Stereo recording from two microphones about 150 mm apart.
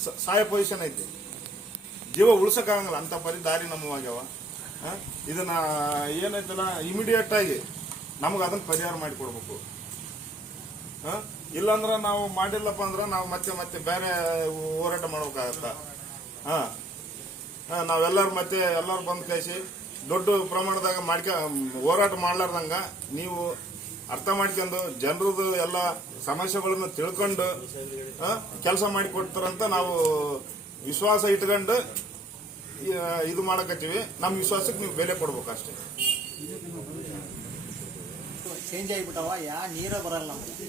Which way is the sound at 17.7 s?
20° left (ahead or behind).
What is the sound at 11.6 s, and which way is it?
Speech, 10° left (ahead or behind).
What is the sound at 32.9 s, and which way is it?
A man's voice, 20° left (ahead or behind).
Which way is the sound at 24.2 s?
20° left (ahead or behind).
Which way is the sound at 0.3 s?
20° left (ahead or behind).